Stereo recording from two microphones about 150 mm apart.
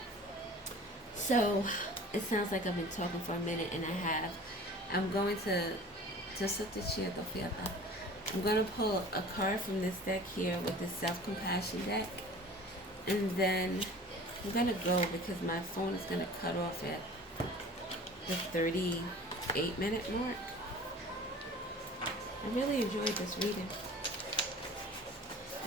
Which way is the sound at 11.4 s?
90° left.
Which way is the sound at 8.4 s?
90° left.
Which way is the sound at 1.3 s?
60° left (ahead or behind).